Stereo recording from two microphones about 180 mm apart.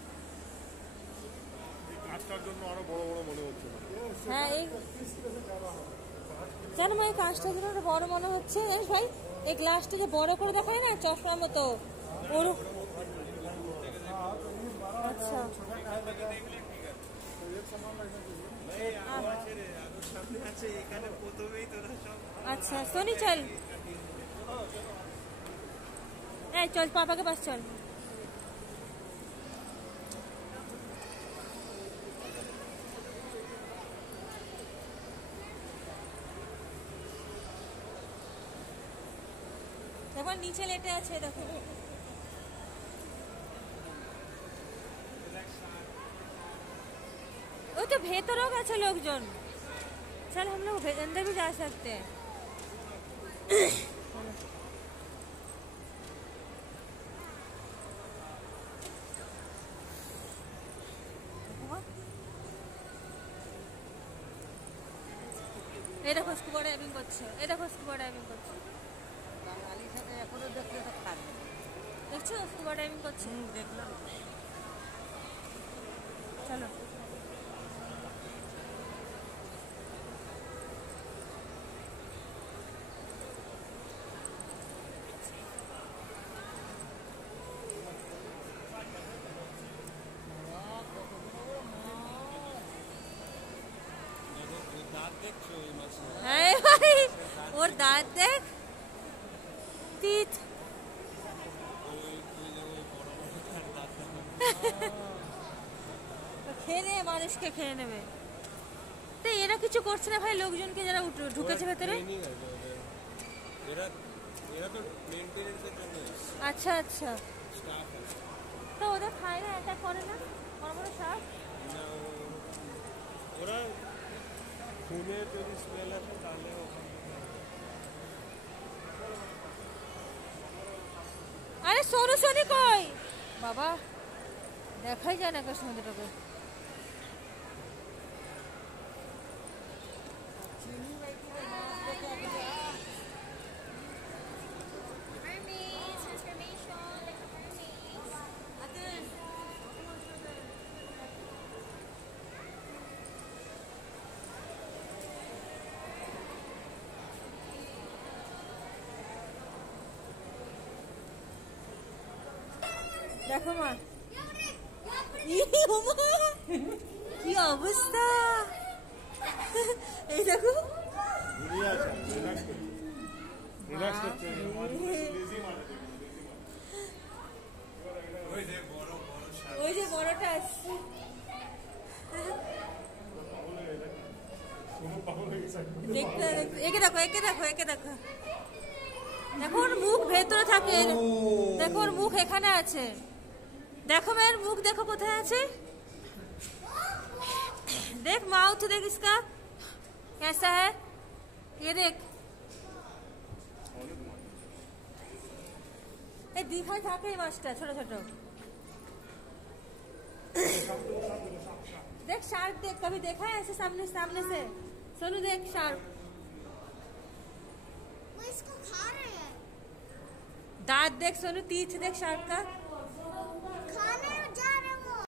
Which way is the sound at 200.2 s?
15° left (ahead or behind).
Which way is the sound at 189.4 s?
15° left (ahead or behind).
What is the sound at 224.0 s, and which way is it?
Children playing, 45° right (ahead or behind).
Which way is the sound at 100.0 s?
5° right (ahead or behind).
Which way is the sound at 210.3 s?
15° left (ahead or behind).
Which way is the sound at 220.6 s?
5° left (ahead or behind).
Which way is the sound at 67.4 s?
10° right (ahead or behind).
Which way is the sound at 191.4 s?
15° left (ahead or behind).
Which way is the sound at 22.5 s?
5° left (ahead or behind).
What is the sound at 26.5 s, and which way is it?
A woman's voice, 15° left (ahead or behind).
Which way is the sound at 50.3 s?
5° right (ahead or behind).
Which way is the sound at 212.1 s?
15° left (ahead or behind).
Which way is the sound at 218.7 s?
65° right (ahead or behind).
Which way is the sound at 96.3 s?
5° right (ahead or behind).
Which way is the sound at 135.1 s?
10° left (ahead or behind).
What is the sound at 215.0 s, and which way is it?
A woman's voice, 30° left (ahead or behind).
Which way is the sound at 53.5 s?
Centre (ahead or behind).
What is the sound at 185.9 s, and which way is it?
A woman's voice, 25° left (ahead or behind).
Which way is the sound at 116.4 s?
5° left (ahead or behind).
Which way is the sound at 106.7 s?
10° right (ahead or behind).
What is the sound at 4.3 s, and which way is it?
Speech, 15° left (ahead or behind).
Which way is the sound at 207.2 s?
10° left (ahead or behind).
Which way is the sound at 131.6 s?
Centre (ahead or behind).